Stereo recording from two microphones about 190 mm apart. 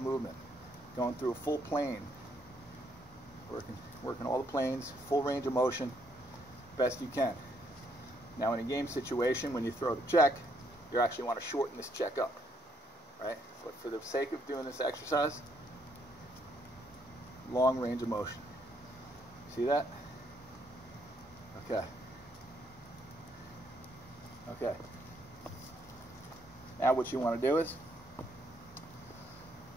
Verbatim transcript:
movement, going through a full plane, working, working all the planes, full range of motion, best you can. Now in a game situation, when you throw the check, you actually want to shorten this check up, right? But for the sake of doing this exercise, long range of motion. See that? Okay. Okay. Now what you want to do is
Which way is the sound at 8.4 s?
15° left (ahead or behind).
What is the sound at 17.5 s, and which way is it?
Speech, 15° left (ahead or behind).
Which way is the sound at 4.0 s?
15° left (ahead or behind).